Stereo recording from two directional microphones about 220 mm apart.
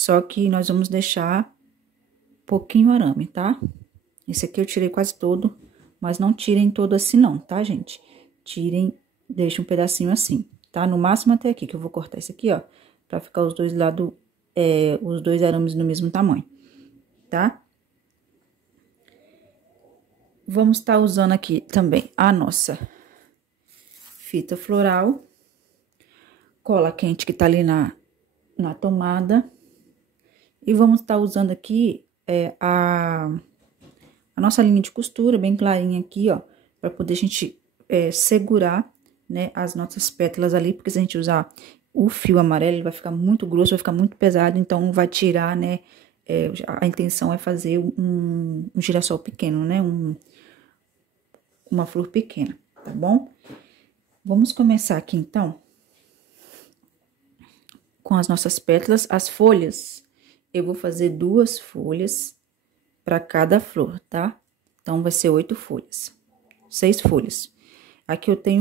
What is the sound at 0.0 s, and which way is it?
Speech, 40° right (ahead or behind).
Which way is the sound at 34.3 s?
40° right (ahead or behind).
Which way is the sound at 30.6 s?
35° right (ahead or behind).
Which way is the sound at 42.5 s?
30° right (ahead or behind).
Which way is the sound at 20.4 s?
50° right (ahead or behind).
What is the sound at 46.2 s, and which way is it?
Speech, 45° right (ahead or behind).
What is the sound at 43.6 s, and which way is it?
Speech, 40° right (ahead or behind).